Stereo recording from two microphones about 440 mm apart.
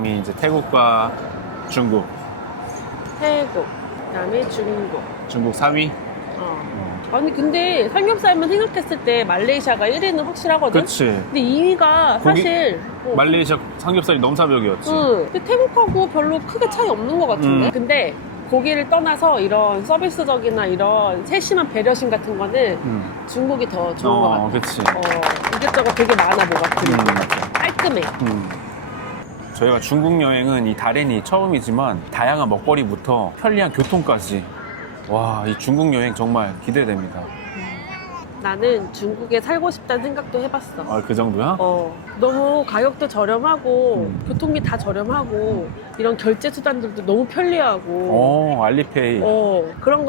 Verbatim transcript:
이제 태국과 중국. 태국, 그다음에 중국. 중국 삼 위? 어. 아니 근데 삼겹살만 생각했을 때 말레이시아가 일 위는 확실하거든? 그치. 근데 이 위가 사실 어, 말레이시아 삼겹살이 넘사벽이었지. 응. 근데 태국하고 별로 크게 차이 없는 것 같은데? 음. 근데 고기를 떠나서 이런 서비스적이나 이런 세심한 배려심 같은 거는 음. 중국이 더 좋은 어, 것 같아. 그치. 어, 이것저것 되게 많아 뭐가. 그리고 음. 깔끔해. 음. 저희가 중국 여행은 이 다롄이 처음이지만 다양한 먹거리부터 편리한 교통까지 와, 이 중국 여행 정말 기대됩니다. 나는 중국에 살고 싶다는 생각도 해봤어. 아, 그 정도야? 어, 너무 가격도 저렴하고 음. 교통비 다 저렴하고 이런 결제 수단들도 너무 편리하고 어, 알리페이 어, 그런 거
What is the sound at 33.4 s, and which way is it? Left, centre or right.
Speech, right.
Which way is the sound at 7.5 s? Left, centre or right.
Centre.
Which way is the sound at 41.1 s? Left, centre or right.
Right.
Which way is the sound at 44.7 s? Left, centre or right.
Left.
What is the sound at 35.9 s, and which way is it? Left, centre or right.
Speech, right.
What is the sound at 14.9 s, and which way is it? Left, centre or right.
A woman's voice, centre.